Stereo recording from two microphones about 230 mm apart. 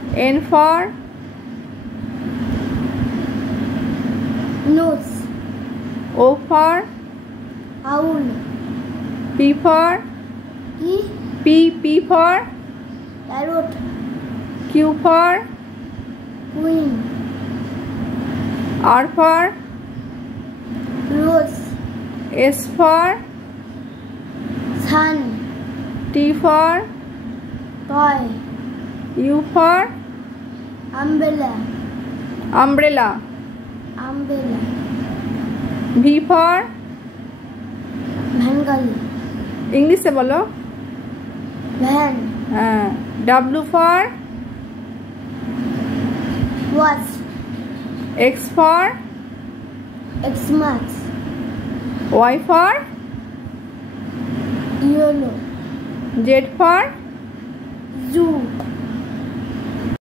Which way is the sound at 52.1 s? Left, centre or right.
Centre.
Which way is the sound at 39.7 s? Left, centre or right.
Centre.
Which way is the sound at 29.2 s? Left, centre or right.
Centre.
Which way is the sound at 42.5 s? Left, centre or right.
Centre.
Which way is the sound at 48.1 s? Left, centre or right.
Centre.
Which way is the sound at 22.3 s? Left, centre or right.
Centre.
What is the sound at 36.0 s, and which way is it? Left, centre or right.
A woman's voice, centre.